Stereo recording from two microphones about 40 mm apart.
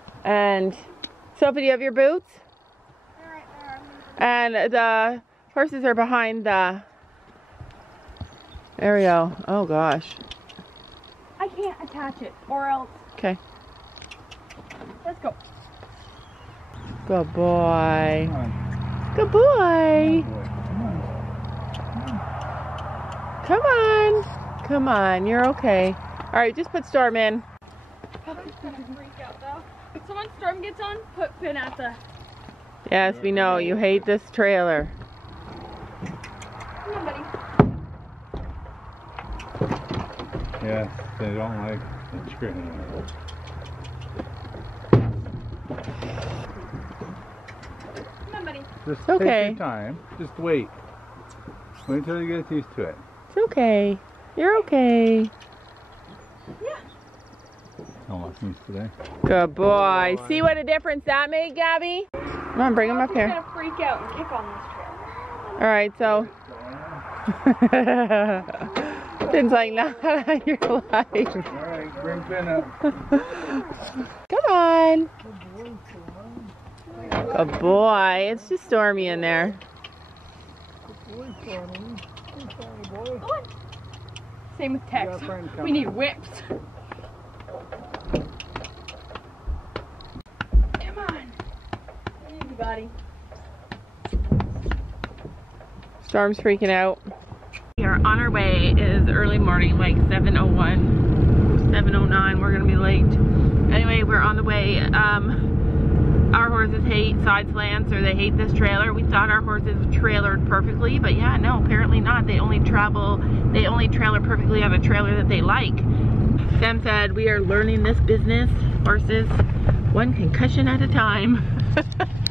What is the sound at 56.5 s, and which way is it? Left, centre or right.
Speech, centre.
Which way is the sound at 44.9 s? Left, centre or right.
Centre.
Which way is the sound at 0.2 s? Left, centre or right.
Right.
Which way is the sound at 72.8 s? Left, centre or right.
Centre.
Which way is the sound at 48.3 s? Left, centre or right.
Centre.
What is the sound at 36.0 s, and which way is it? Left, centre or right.
Vehicle, centre.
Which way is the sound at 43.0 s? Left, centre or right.
Right.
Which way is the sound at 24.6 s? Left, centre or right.
Centre.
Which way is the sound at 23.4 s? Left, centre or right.
Centre.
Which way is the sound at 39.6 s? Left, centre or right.
Centre.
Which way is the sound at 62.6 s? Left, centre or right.
Right.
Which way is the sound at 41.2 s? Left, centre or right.
Centre.